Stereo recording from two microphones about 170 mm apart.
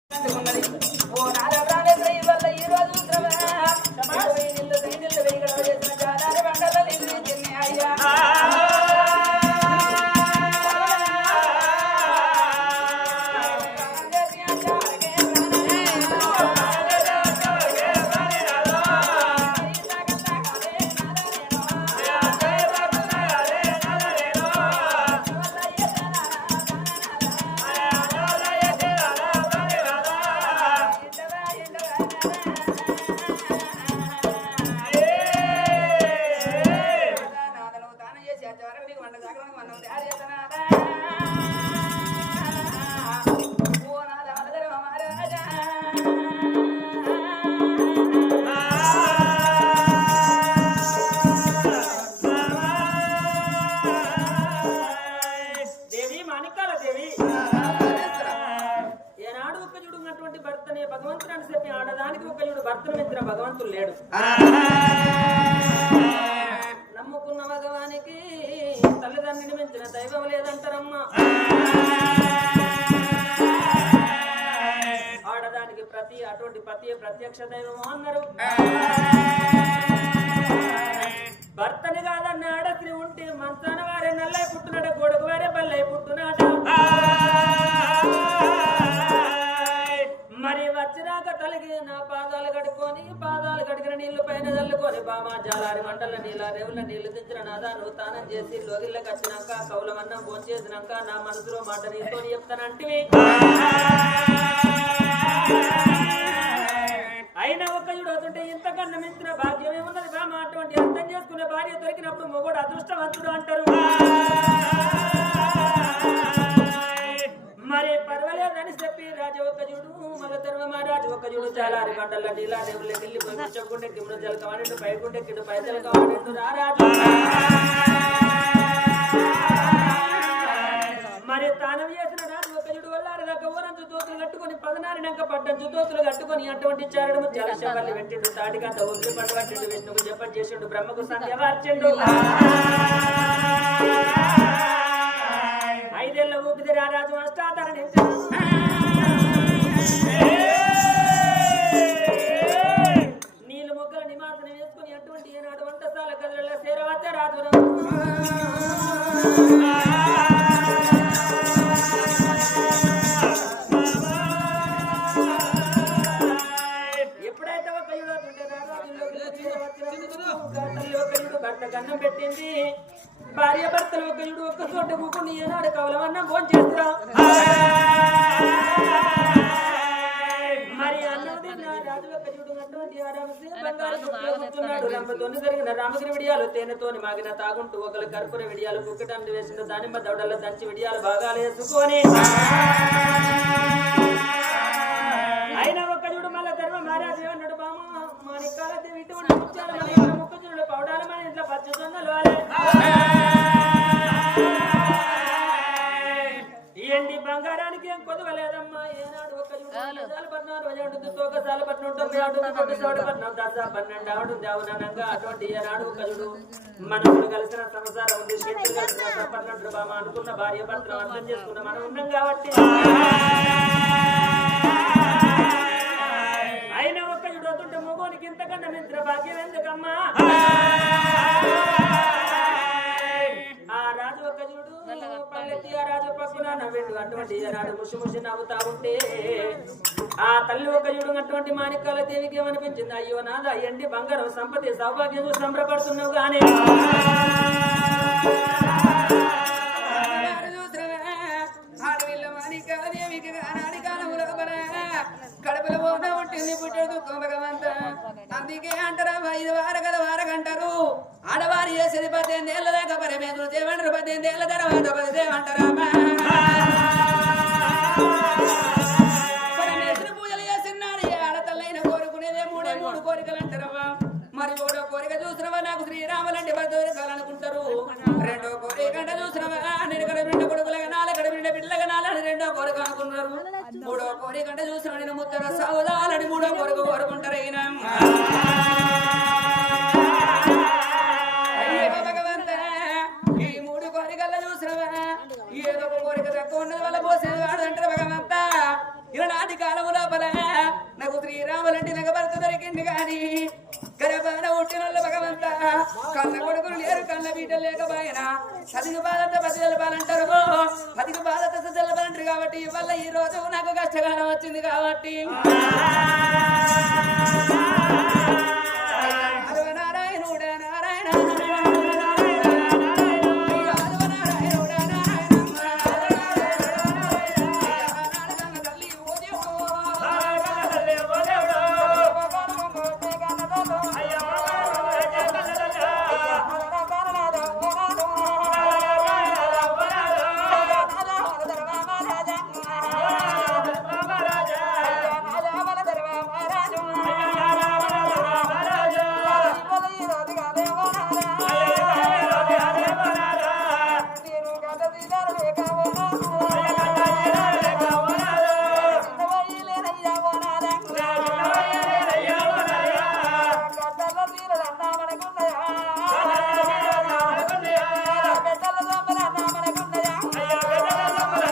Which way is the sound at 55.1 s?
10° right (ahead or behind).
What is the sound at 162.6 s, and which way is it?
Music, 5° left (ahead or behind).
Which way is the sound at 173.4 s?
5° right (ahead or behind).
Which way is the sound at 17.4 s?
Centre (ahead or behind).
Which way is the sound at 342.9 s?
5° left (ahead or behind).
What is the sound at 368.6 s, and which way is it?
Music, 15° right (ahead or behind).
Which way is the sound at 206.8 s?
10° right (ahead or behind).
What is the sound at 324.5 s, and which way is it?
Music, 10° right (ahead or behind).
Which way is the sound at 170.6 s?
10° right (ahead or behind).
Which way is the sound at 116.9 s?
Centre (ahead or behind).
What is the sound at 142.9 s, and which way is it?
Music, centre (ahead or behind).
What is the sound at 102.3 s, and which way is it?
Speech, 10° right (ahead or behind).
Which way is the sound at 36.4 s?
Centre (ahead or behind).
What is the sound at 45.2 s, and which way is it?
Music, 10° right (ahead or behind).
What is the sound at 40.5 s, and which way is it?
Music, 5° right (ahead or behind).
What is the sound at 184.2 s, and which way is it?
Speech, 5° left (ahead or behind).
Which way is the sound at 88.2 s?
Centre (ahead or behind).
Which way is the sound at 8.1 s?
Centre (ahead or behind).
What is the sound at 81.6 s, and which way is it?
A woman's voice, 10° right (ahead or behind).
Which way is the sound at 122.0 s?
10° right (ahead or behind).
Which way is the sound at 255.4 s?
Centre (ahead or behind).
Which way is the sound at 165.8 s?
15° right (ahead or behind).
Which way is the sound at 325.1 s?
Centre (ahead or behind).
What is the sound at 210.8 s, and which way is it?
Speech, 10° right (ahead or behind).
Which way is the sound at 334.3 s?
5° left (ahead or behind).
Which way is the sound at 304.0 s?
Centre (ahead or behind).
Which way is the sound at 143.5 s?
10° left (ahead or behind).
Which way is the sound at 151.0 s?
5° right (ahead or behind).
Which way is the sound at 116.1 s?
5° left (ahead or behind).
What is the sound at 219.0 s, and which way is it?
Speech, 20° left (ahead or behind).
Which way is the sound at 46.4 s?
10° right (ahead or behind).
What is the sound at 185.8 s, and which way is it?
Speech, 10° right (ahead or behind).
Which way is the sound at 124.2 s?
10° right (ahead or behind).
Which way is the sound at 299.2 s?
5° left (ahead or behind).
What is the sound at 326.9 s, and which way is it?
Music, 10° right (ahead or behind).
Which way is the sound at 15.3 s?
10° right (ahead or behind).